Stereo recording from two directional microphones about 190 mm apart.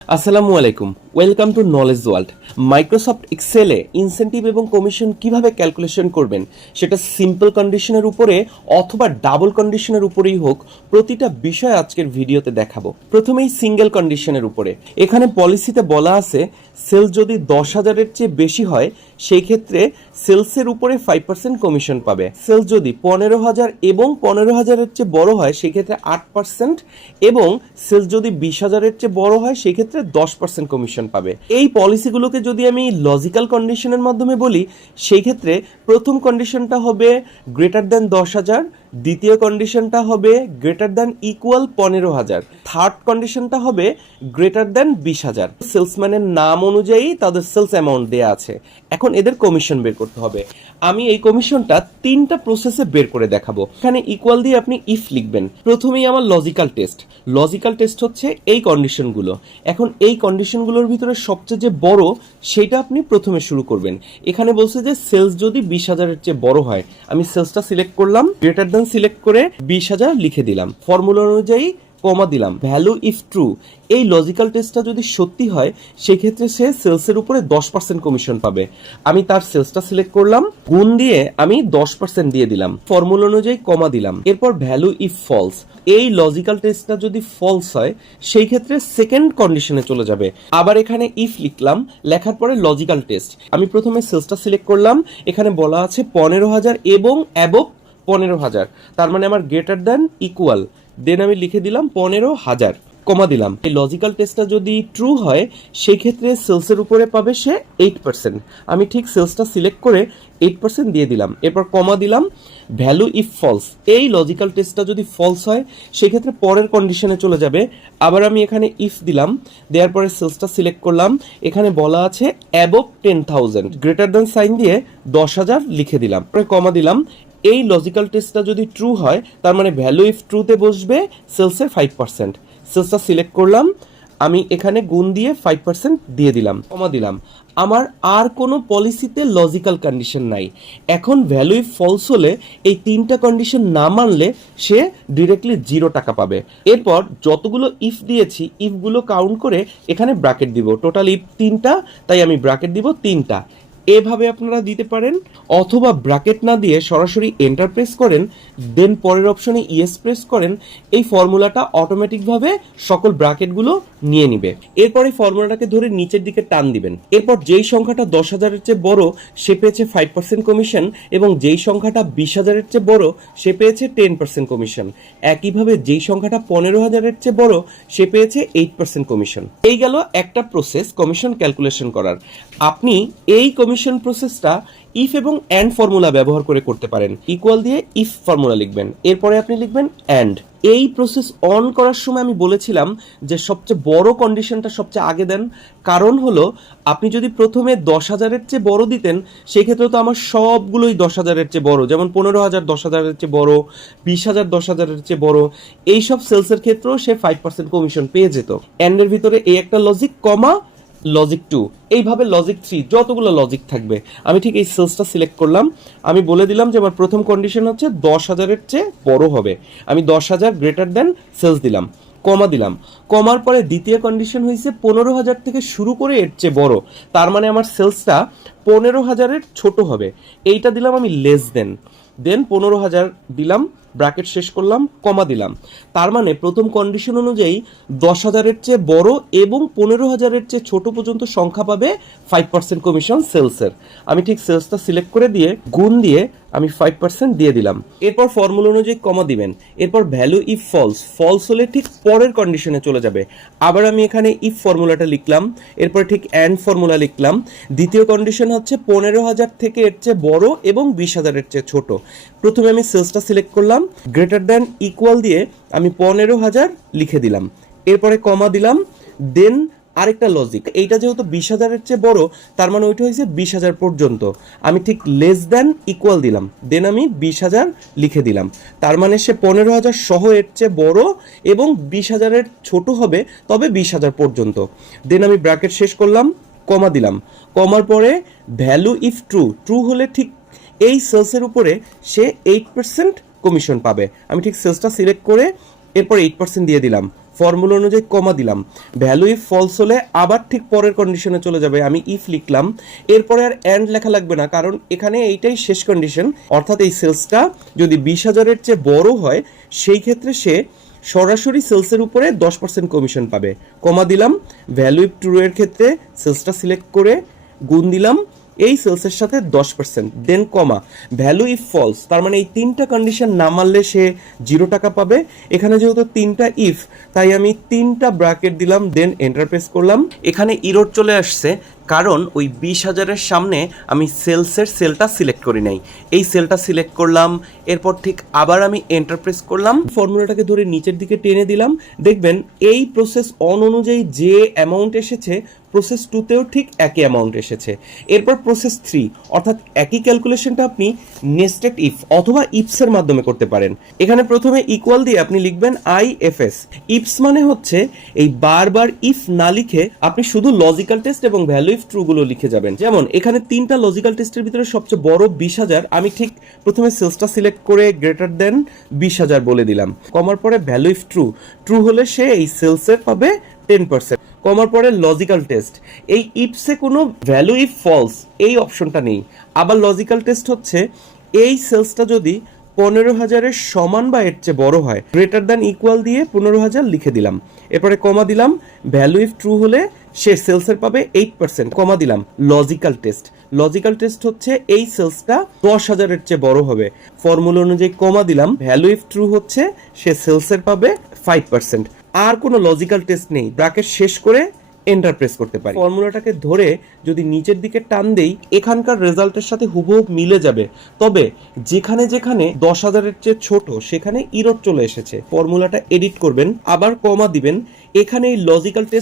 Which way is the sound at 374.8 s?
50° right (ahead or behind).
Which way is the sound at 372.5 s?
40° right (ahead or behind).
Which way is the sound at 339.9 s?
40° right (ahead or behind).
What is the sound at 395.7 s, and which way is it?
A man's voice, 40° right (ahead or behind).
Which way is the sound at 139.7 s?
25° right (ahead or behind).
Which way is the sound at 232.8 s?
25° right (ahead or behind).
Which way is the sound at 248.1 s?
35° right (ahead or behind).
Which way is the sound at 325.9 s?
40° right (ahead or behind).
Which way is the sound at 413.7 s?
40° right (ahead or behind).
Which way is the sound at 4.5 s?
20° right (ahead or behind).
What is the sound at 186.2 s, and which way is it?
Speech, 30° right (ahead or behind).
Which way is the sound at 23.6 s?
25° right (ahead or behind).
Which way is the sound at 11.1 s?
30° right (ahead or behind).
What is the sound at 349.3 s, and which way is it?
Speech, 40° right (ahead or behind).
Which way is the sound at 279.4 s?
45° right (ahead or behind).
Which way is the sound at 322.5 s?
30° right (ahead or behind).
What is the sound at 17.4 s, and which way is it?
Speech, 35° right (ahead or behind).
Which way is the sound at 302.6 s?
40° right (ahead or behind).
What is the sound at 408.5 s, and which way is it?
Speech, 25° right (ahead or behind).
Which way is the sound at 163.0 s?
25° right (ahead or behind).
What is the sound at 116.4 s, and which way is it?
Speech, 20° right (ahead or behind).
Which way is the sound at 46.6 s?
25° right (ahead or behind).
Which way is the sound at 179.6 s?
25° right (ahead or behind).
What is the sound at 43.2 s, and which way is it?
Speech, 35° right (ahead or behind).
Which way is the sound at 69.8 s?
30° right (ahead or behind).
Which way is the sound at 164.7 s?
40° right (ahead or behind).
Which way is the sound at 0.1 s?
25° right (ahead or behind).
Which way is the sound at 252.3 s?
45° right (ahead or behind).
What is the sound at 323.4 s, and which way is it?
Speech, 40° right (ahead or behind).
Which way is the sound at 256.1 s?
45° right (ahead or behind).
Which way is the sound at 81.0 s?
35° right (ahead or behind).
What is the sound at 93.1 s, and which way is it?
Speech, 30° right (ahead or behind).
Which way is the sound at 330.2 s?
5° right (ahead or behind).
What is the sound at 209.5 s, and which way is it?
Speech, 25° right (ahead or behind).